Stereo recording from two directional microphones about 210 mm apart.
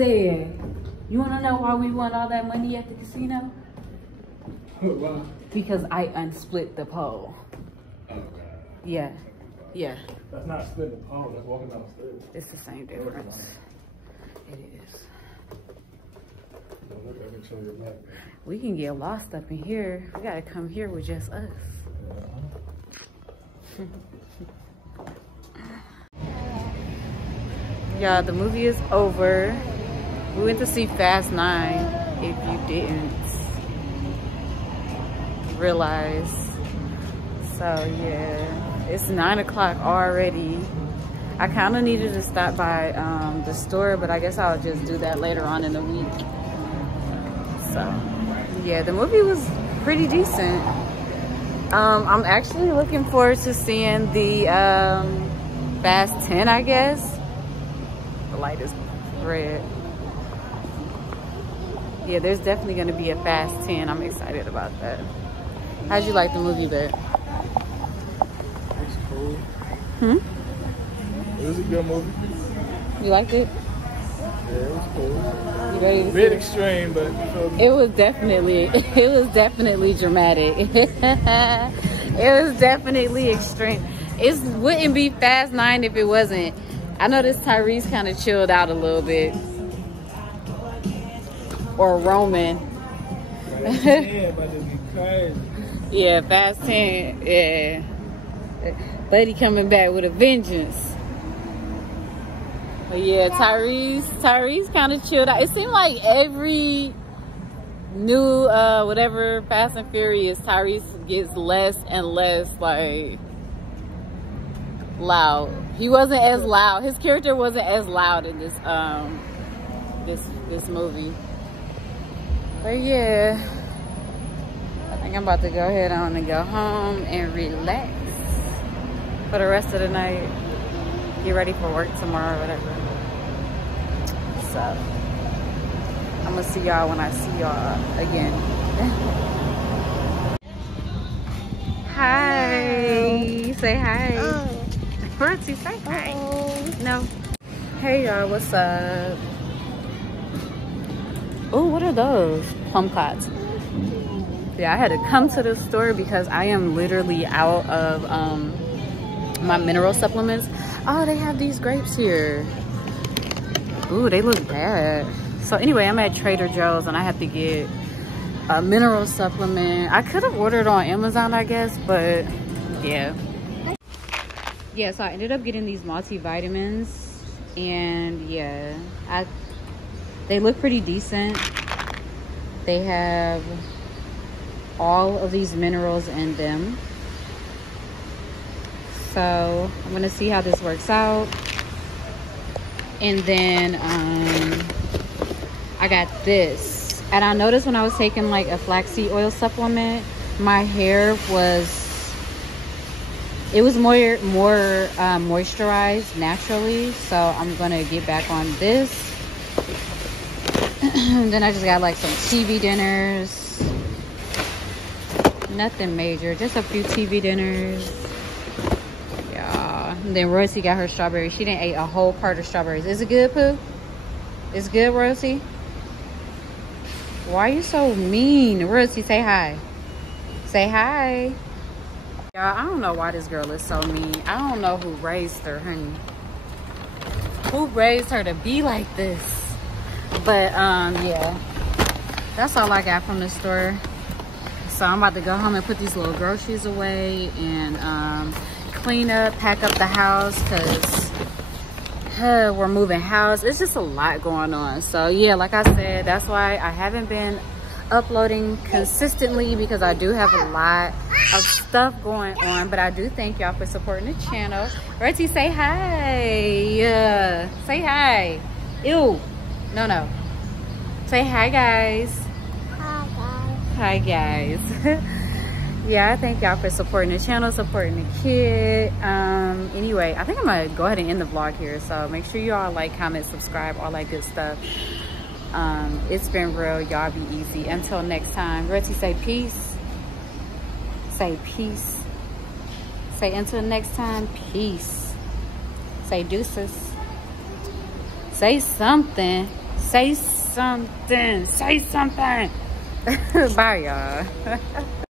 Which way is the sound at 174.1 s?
Centre (ahead or behind).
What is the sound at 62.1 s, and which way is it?
Speech, 10° right (ahead or behind).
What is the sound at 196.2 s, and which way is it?
Speech, 5° right (ahead or behind).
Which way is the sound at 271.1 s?
5° left (ahead or behind).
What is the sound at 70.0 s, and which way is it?
Speech, 30° right (ahead or behind).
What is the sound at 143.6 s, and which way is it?
Speech, centre (ahead or behind).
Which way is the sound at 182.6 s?
10° right (ahead or behind).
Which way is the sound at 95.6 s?
20° right (ahead or behind).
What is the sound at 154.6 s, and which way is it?
Speech, 10° right (ahead or behind).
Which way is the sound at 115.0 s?
20° right (ahead or behind).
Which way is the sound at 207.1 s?
15° left (ahead or behind).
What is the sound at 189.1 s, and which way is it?
Speech, 10° left (ahead or behind).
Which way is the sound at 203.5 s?
15° left (ahead or behind).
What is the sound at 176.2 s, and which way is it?
Speech, 10° left (ahead or behind).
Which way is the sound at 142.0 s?
Centre (ahead or behind).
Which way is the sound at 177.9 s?
10° left (ahead or behind).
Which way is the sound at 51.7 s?
15° right (ahead or behind).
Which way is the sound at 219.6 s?
10° left (ahead or behind).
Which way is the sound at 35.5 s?
5° right (ahead or behind).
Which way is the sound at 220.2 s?
10° left (ahead or behind).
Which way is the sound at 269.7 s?
5° left (ahead or behind).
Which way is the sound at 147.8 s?
10° right (ahead or behind).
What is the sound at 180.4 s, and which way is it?
Speech, 10° left (ahead or behind).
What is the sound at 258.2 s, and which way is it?
Speech, 15° right (ahead or behind).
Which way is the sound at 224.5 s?
Centre (ahead or behind).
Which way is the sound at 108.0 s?
20° right (ahead or behind).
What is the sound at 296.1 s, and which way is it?
Speech, 5° left (ahead or behind).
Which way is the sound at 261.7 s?
10° right (ahead or behind).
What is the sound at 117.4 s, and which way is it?
Speech, 25° right (ahead or behind).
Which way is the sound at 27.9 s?
5° right (ahead or behind).